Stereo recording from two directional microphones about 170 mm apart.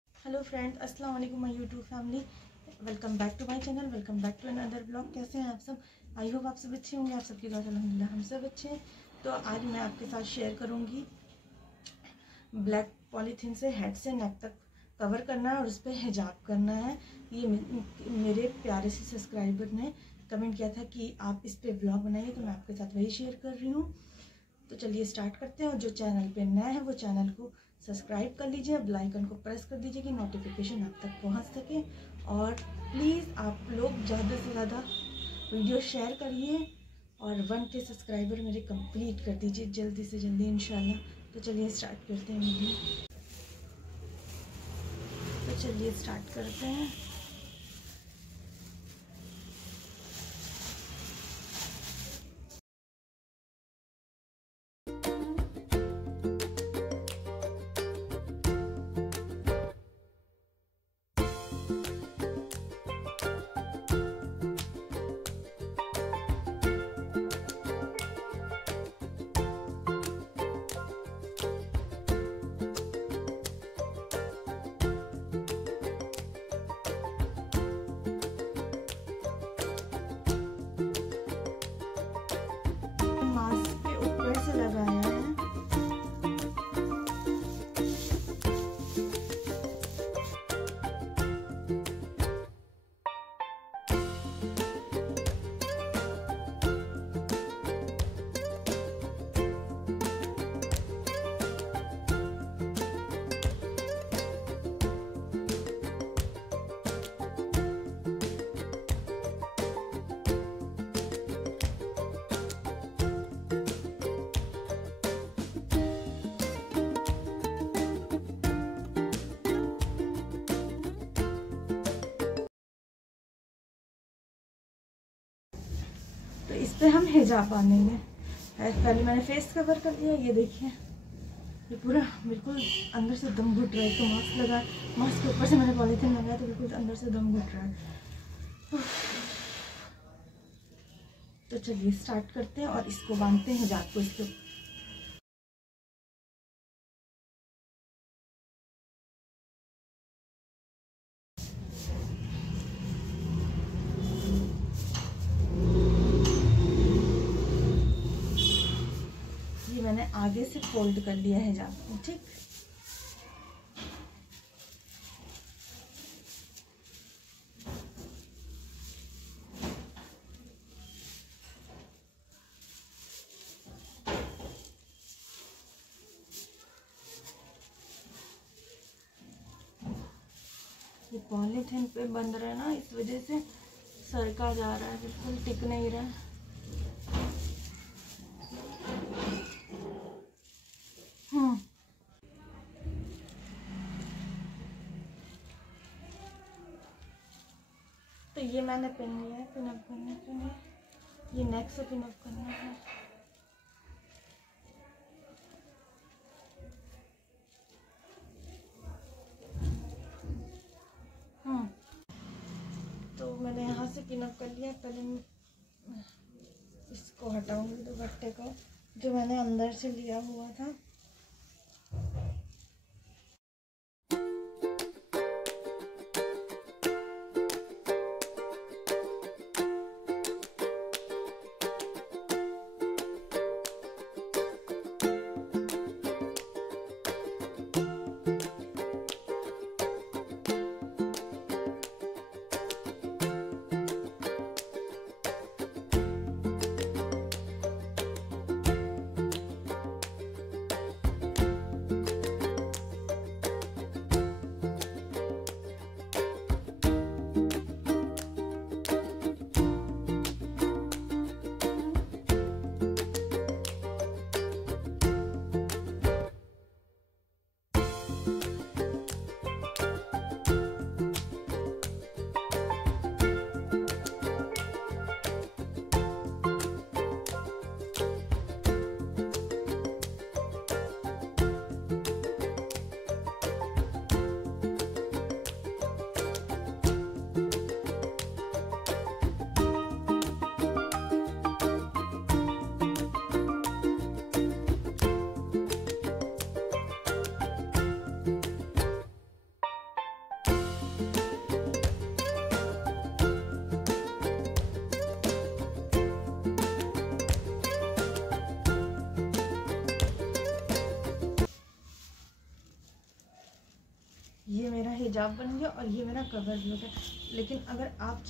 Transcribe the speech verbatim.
Hello friends, अस्सलाम वालेकुम my YouTube family, welcome back to my channel, welcome back to another blog. कैसे हैं आप सब? आई होप आप सब अच्छे होंगे। आप सबकी दुआ से अल्हम्दुलिल्लाह हम सब अच्छे हैं। तो आज मैं आपके साथ शेयर करूंगी ब्लैक पॉलीथीन से हेड से नेक तक कवर करना है और उस पर हिजाब करना है। ये मेरे प्यारे से सब्सक्राइबर ने कमेंट किया था कि आप इस पर ब्लॉग बनाइए, तो मैं आपके साथ वही शेयर कर रही हूँ। तो चलिए स्टार्ट करते हैं। और जो चैनल पे नया है वो चैनल को सब्सक्राइब कर लीजिए, बेल आइकन को प्रेस कर दीजिए कि नोटिफिकेशन आप तक पहुंच सके। और प्लीज़ आप लोग ज़्यादा से ज़्यादा वीडियो शेयर करिए और वन के सब्सक्राइबर मेरे कंप्लीट कर दीजिए जल्दी से जल्दी इंशाल्लाह। तो चलिए स्टार्ट करते हैं वीडियो। तो चलिए स्टार्ट करते हैं। लगाया है तो इस पे हम हिजाब बांधेंगे। पहले मैंने फेस कवर कर लिया, ये देखिए ये पूरा बिल्कुल अंदर से दम घुट रहा है। तो मास्क लगा, मास्क के ऊपर से मैंने पॉलीथीन लगाया तो बिल्कुल अंदर से दम घुट रहा है। तो चलिए स्टार्ट करते हैं और इसको बांधते हैं हिजाब को इसके ऊपर। मैंने आगे से फोल्ड कर लिया है हिजाब को, ठीक। ये पॉलीथिन पे बंद रहा है ना, इस वजह से सरका जा रहा है, बिल्कुल टिक नहीं रहा है। हम्म तो ये मैंने पिन लिया है पिन अप करने के लिए, ये नेक से पिन अप करना है। हाँ तो मैंने यहाँ से पिन अप कर लिया। पहले मैं इसको हटाऊंगी दुपट्टे को जो मैंने अंदर से लिया हुआ था। ये मेरा हिजाब बन गया और ये मेरा कवर भी हो गया। लेकिन अगर आप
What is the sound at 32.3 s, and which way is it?
Speech, 25° left (ahead or behind).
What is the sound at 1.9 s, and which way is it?
A woman's voice, 30° left (ahead or behind).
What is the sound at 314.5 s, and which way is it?
A woman's voice, 20° left (ahead or behind).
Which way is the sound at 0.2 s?
25° left (ahead or behind).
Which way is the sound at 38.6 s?
30° left (ahead or behind).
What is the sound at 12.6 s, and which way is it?
A woman's voice, 30° left (ahead or behind).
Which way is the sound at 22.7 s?
30° left (ahead or behind).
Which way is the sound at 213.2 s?
30° left (ahead or behind).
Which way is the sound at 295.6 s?
Centre (ahead or behind).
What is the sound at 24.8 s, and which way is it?
Speech, 30° left (ahead or behind).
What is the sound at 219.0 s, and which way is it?
A woman's voice, 25° left (ahead or behind).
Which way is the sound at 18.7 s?
30° left (ahead or behind).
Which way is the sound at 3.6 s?
30° left (ahead or behind).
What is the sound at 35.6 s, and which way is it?
Speech, 30° left (ahead or behind).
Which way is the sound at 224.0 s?
Centre (ahead or behind).